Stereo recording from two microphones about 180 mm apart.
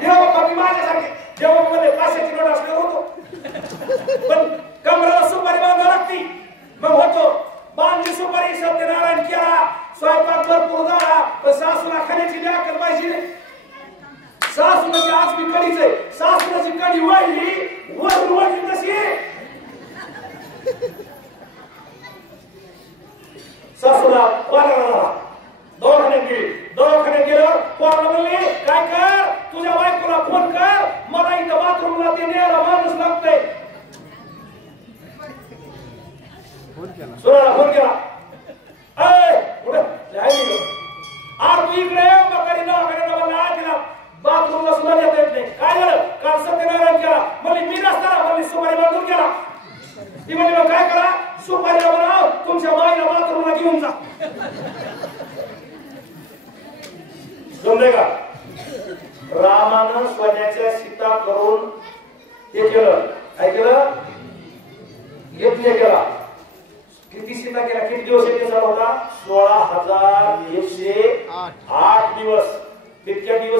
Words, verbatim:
देव कमी माझ्यासाठी देवामध्ये पाचशेची नोट असल्यावर होतो पण कमराला सुपारी बांधावी लागती मग होतो बांधली सुपारी सत्यनारायण केला स्वयंपाक भरपूर झाला तर सासूला खाण्याची अक्कल पाहिजे सासूची आज मी कडीच आहे सासूची कडी वाढली वरून वाढली तशी सासूला वाढला दवाखान्यात गेली दवाखान्यात गेल्यावर पोराला म्हणले काय कर तुझ्या बायकोला फोन कर मला इथं बाथरूमला ते न्यायला माणूस लागतंय सोळा फोन केला अय उठे लाईनी आर तू इकडे मकारी दवाखान्यात मला दिला बाथरूमला सुद्धा येत नाही काय झालं काल सत्यनारायण केला म्हणली मी नसताना म्हणली सुपारी बांधून केला ती म्हणली मग काय करा सुपारीला म्हणाव तुमच्या माईला बाथरूमला घेऊन जा जमले का रामानं सोन्याच्या सीता करून हे केलं काय केलं यज्ञ केला किती सीता केला किती दिवस यज्ञ झाला होता सोळा हजार एकशे आठ दिवस तितक्या दिवस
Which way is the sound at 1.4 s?
15° left (ahead or behind).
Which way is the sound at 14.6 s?
15° left (ahead or behind).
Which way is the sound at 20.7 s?
55° left (ahead or behind).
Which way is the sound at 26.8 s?
10° left (ahead or behind).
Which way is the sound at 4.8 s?
15° left (ahead or behind).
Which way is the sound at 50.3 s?
10° left (ahead or behind).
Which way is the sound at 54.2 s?
75° right (ahead or behind).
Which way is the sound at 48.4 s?
10° left (ahead or behind).